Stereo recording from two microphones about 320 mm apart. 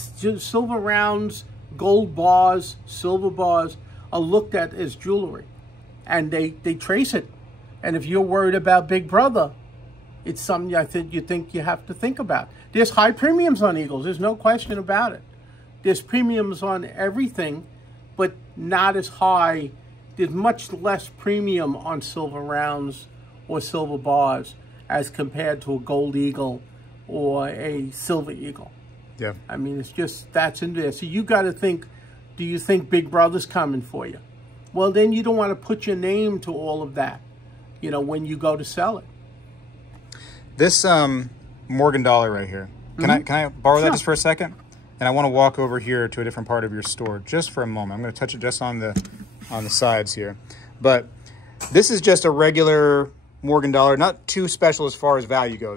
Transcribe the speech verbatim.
silver rounds, gold bars, silver bars are looked at as jewelry, and they, they trace it. And if you're worried about Big Brother, it's something I think you think you have to think about. There's high premiums on Eagles. There's no question about it. There's premiums on everything, but not as high. There's much less premium on silver rounds or silver bars as compared to a gold eagle or a silver eagle. Yeah. I mean, it's just, that's in there. So you got to think, do you think Big Brother's coming for you? Well, then you don't want to put your name to all of that, you know, when you go to sell it. This um, Morgan dollar right here, can mm-hmm. I can I borrow sure. that just for a second? And I want to walk over here to a different part of your store just for a moment. I'm going to touch it just on the on the sides here. But this is just a regular Morgan dollar, not too special as far as value goes.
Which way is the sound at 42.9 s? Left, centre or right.
Centre.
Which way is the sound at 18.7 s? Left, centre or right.
Centre.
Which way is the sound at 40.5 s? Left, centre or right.
Centre.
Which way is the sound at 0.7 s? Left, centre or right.
Centre.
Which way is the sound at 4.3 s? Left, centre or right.
Centre.